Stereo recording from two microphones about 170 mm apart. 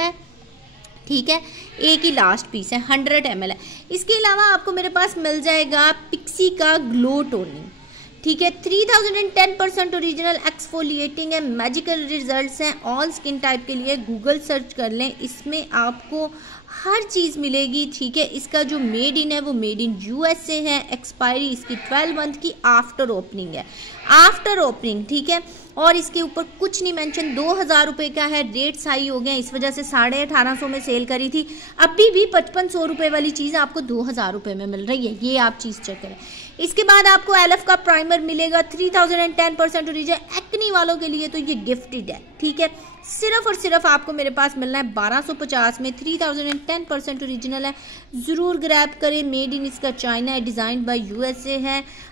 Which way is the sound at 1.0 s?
20° right (ahead or behind).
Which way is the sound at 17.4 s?
20° right (ahead or behind).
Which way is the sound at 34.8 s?
25° right (ahead or behind).